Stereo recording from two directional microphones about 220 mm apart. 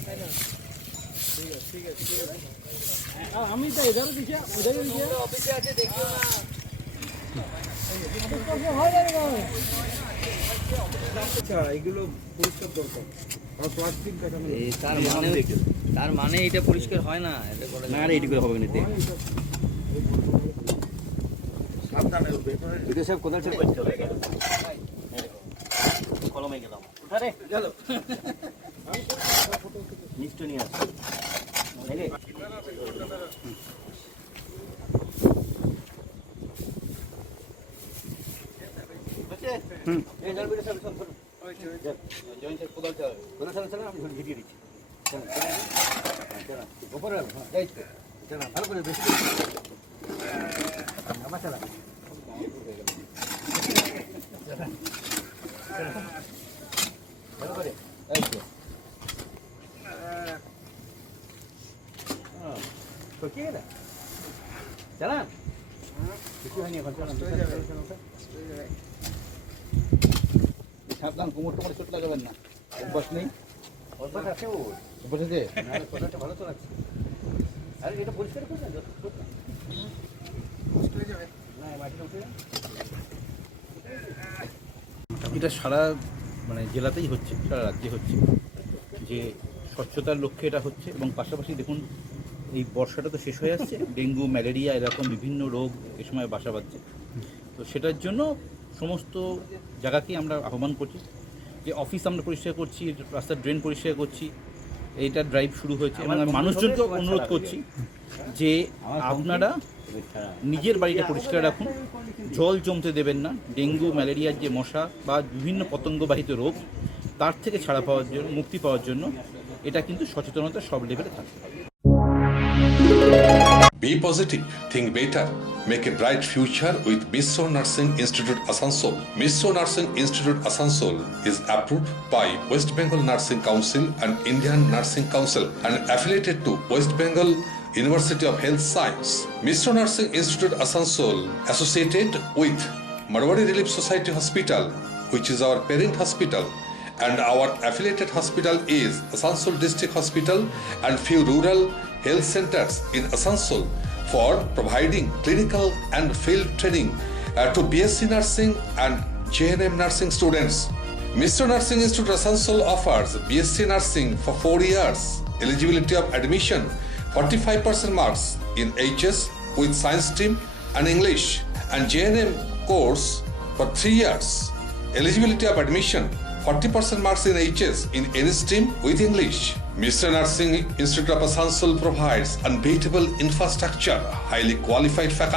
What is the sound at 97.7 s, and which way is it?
A man's voice, centre (ahead or behind).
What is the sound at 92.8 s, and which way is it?
Speech, 15° right (ahead or behind).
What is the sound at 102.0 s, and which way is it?
A man's voice, centre (ahead or behind).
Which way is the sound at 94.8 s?
Centre (ahead or behind).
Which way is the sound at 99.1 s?
Centre (ahead or behind).